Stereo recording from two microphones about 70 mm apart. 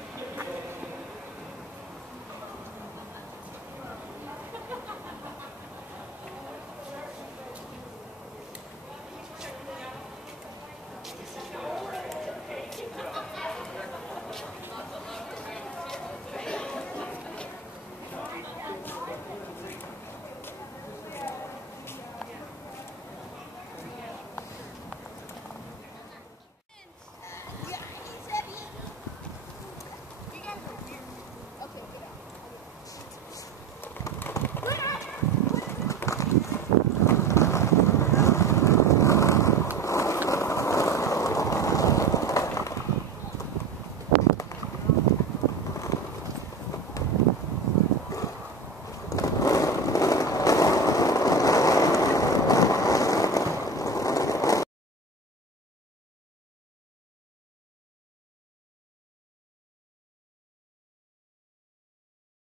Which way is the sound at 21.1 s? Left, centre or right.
Left.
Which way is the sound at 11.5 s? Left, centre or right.
Centre.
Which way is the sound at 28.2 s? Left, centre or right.
Left.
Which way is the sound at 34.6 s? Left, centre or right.
Left.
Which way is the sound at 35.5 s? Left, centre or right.
Left.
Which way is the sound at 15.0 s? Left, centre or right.
Centre.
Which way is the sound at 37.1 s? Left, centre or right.
Left.